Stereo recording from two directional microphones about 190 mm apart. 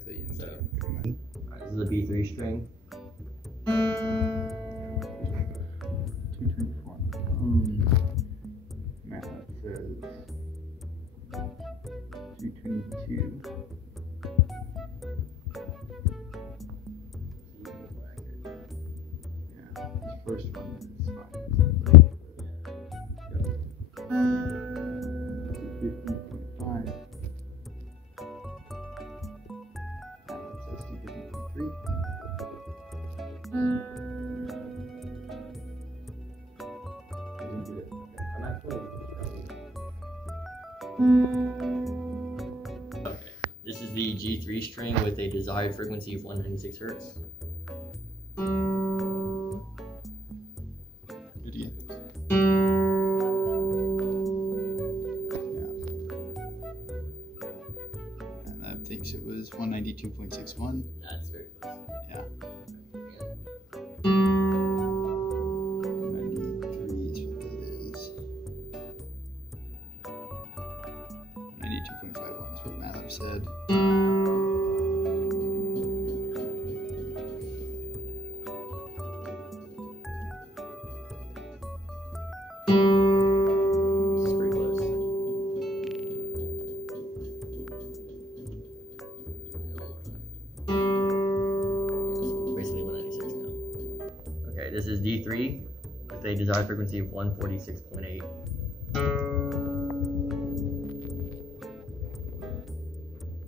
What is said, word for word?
the音色。Alright, this is a B three string. Two twenty-four. Um, math says two twenty-two. Yeah, this first one is fine. fifty point five. That says two fifty point three. I didn't get it. Okay. I'm actually okay. This is the G three string with a desired frequency of one hundred ninety-six hertz. Idiot. Thinks it was one ninety-two point six one. That's very close. Yeah. ninety-three is what it is. ninety-two point five one is what MATLAB said. This is D three with a desired frequency of one forty-six point eight.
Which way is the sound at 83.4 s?
Centre (ahead or behind).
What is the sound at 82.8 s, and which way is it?
Music, 25° left (ahead or behind).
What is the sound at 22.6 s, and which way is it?
Music, centre (ahead or behind).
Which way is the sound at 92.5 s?
35° left (ahead or behind).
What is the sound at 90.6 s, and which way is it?
Music, 25° left (ahead or behind).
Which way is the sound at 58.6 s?
50° left (ahead or behind).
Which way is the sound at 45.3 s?
20° left (ahead or behind).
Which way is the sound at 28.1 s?
Centre (ahead or behind).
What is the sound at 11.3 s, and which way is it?
Music, centre (ahead or behind).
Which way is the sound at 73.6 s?
20° left (ahead or behind).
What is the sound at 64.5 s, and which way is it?
Music, centre (ahead or behind).